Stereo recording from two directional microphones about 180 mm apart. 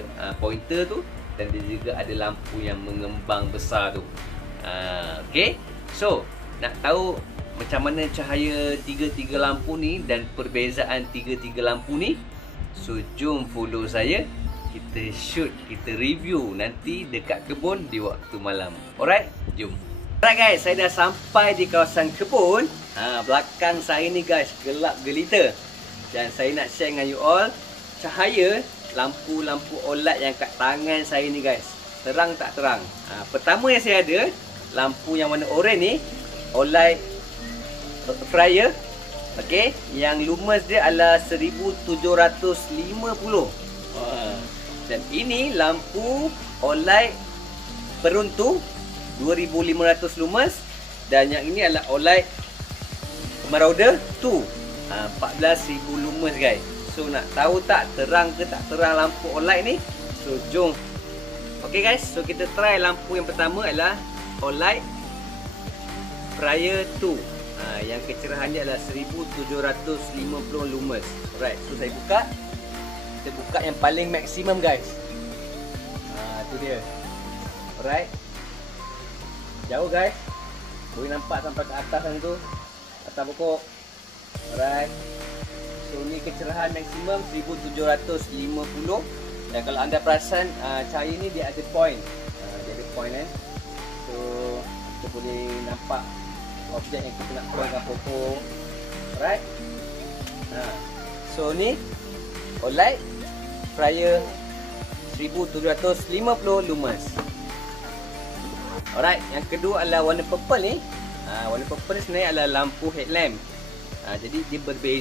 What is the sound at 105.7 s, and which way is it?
Speech, 20° right (ahead or behind).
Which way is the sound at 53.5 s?
10° right (ahead or behind).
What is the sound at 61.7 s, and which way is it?
Speech, 5° right (ahead or behind).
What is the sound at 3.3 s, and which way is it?
Speech, centre (ahead or behind).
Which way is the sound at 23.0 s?
5° right (ahead or behind).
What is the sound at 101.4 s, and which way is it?
Speech, 20° right (ahead or behind).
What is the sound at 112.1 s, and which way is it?
Speech, 15° right (ahead or behind).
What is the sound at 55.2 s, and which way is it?
Speech, 5° right (ahead or behind).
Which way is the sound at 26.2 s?
5° right (ahead or behind).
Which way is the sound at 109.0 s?
15° right (ahead or behind).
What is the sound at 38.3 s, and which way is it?
Speech, 10° right (ahead or behind).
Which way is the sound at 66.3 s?
10° right (ahead or behind).